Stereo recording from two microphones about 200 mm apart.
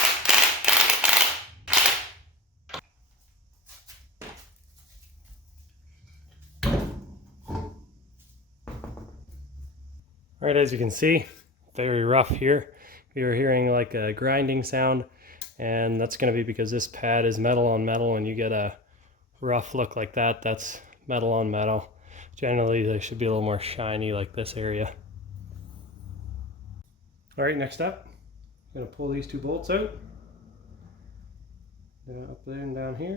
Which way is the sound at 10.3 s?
30° right (ahead or behind).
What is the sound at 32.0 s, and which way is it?
Speech, 55° right (ahead or behind).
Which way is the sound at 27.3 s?
60° right (ahead or behind).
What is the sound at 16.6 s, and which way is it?
Speech, 40° right (ahead or behind).